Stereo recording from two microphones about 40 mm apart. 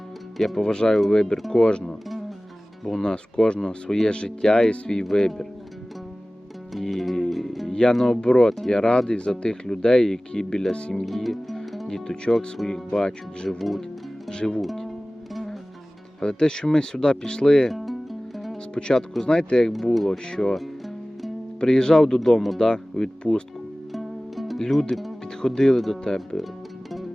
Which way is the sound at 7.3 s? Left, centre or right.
Centre.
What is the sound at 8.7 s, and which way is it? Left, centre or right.
Speech, centre.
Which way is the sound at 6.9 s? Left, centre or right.
Centre.